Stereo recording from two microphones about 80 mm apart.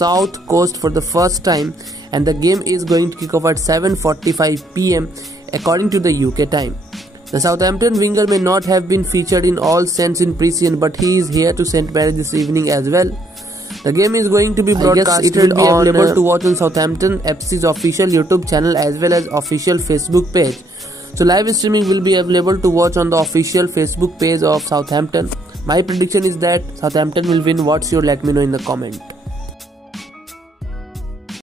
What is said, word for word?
South Coast for the first time, and the game is going to kick off at seven forty-five p m according to the U K time. The Southampton winger may not have been featured in all sense in pre-season, but he is here to Saint Mary this evening as well. The game is going to be broadcasted it will be on available uh, to watch on Southampton F C's official YouTube channel as well as official Facebook page. So live streaming will be available to watch on the official Facebook page of Southampton. My prediction is that Southampton will win. What's your? Let me know in the comment.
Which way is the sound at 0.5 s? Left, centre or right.
Right.